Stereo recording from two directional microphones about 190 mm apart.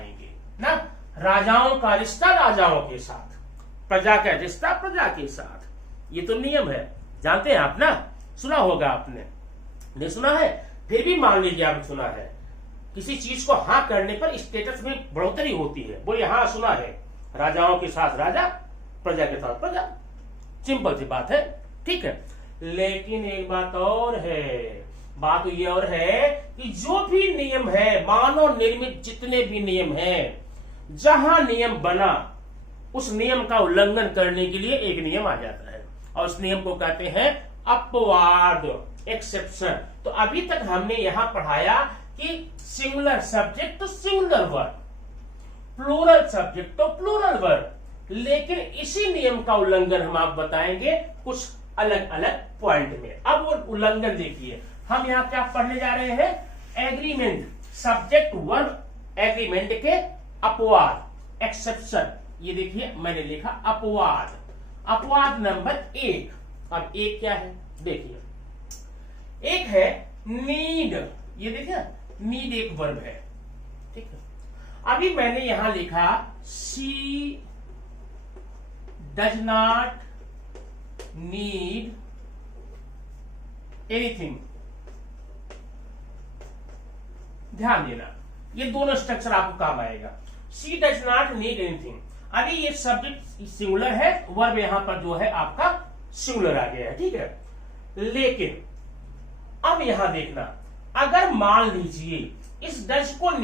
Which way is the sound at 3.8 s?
5° left (ahead or behind).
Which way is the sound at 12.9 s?
20° left (ahead or behind).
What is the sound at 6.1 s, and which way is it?
A man's voice, 10° left (ahead or behind).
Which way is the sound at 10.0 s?
20° left (ahead or behind).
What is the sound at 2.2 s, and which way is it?
Speech, 20° left (ahead or behind).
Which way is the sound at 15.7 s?
Centre (ahead or behind).